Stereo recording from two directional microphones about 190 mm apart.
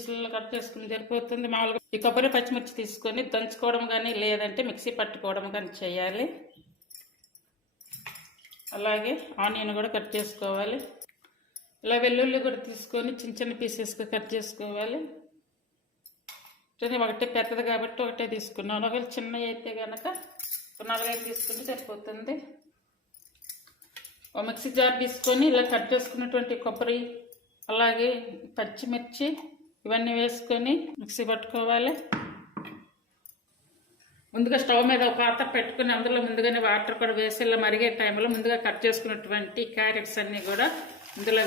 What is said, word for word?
Cut చేసుకుని సరిపోతుంది. మామూలుగా ఈ కొబ్బరి పచ్చిమిర్చి తీసుకొని దంచుకోవడం కానీ లేదంటే మిక్సీ పట్టుకోవడం కానీ చేయాలి. అలాగే ఆనియన్ కూడా కట్ చేసుకోవాలి. ఇలా వెల్లుల్లి కూడా తీసుకొని చిన్న చిన్న పీసెస్గా కట్ చేసుకోవాలి. ఒకటే పెద్దది కాబట్టి ఒకటే తీసుకున్నాను. ఒకవేళ చిన్నవి అయితే కనుక నాలుగైదు తీసుకుంటే సరిపోతుంది. ఒక మిక్సీ జార్ తీసుకొని ఇలా కట్ చేసుకున్నటువంటి కొబ్బరి అలాగే పచ్చిమిర్చి ఇవన్నీ వేసుకొని మిక్సీ పట్టుకోవాలి. ముందుగా స్టవ్ మీద ఒక పాత్ర పెట్టుకుని అందులో ముందుగానే వాటర్ కూడా వేసి ఇలా మరిగే టైంలో ముందుగా కట్ చేసుకున్నటువంటి క్యారెట్స్ అన్నీ కూడా ఇందులో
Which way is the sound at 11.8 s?
35° left (ahead or behind).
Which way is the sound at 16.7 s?
30° left (ahead or behind).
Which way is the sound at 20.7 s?
10° left (ahead or behind).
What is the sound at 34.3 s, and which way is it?
A woman's voice, 45° left (ahead or behind).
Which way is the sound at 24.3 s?
25° left (ahead or behind).